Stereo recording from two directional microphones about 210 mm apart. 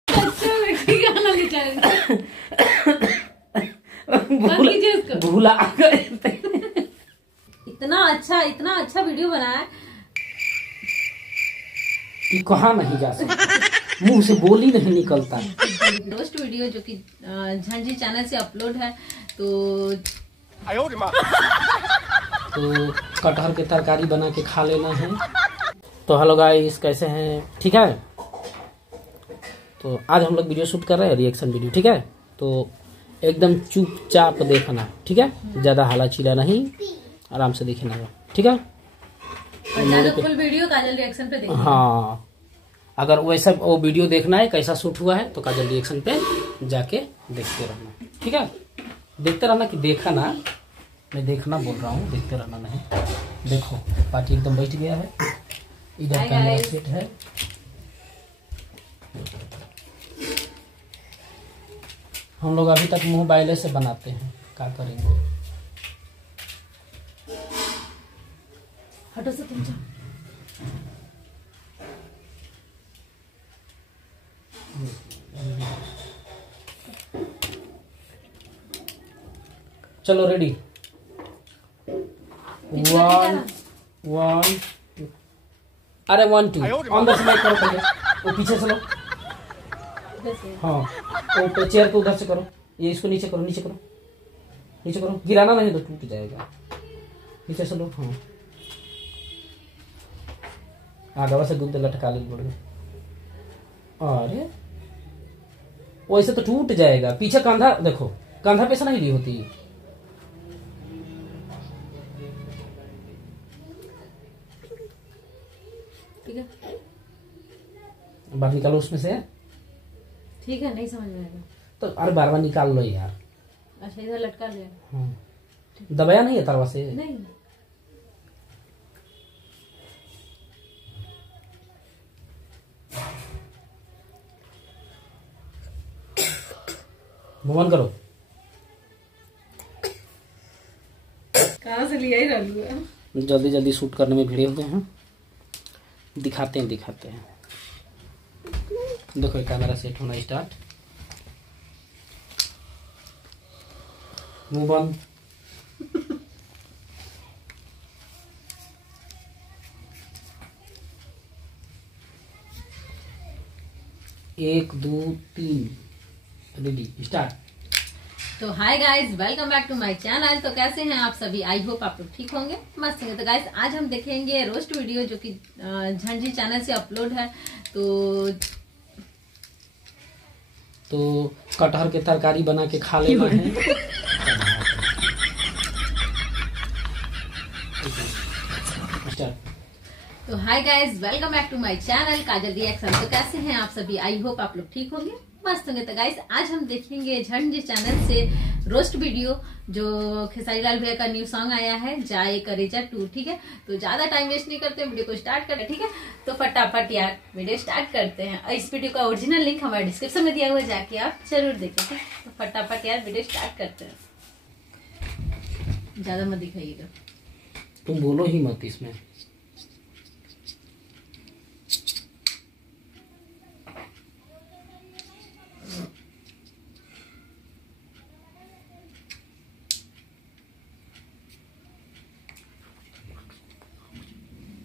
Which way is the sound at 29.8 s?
10° left (ahead or behind).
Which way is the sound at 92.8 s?
15° right (ahead or behind).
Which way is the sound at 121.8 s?
15° right (ahead or behind).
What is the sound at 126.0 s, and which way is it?
Speech, 20° right (ahead or behind).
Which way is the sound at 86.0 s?
25° right (ahead or behind).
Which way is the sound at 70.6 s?
40° left (ahead or behind).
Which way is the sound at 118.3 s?
20° right (ahead or behind).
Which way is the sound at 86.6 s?
Centre (ahead or behind).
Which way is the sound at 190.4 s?
15° left (ahead or behind).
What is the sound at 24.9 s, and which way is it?
Speech, centre (ahead or behind).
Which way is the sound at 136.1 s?
55° left (ahead or behind).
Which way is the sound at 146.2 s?
5° right (ahead or behind).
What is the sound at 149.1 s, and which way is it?
Speech, 10° right (ahead or behind).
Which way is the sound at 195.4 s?
15° left (ahead or behind).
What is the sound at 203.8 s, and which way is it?
A woman's voice, 15° left (ahead or behind).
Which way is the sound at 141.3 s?
55° left (ahead or behind).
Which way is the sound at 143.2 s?
5° right (ahead or behind).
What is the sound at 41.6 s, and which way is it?
Speech, 10° left (ahead or behind).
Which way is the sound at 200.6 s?
15° left (ahead or behind).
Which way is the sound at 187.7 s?
Centre (ahead or behind).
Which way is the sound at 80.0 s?
20° right (ahead or behind).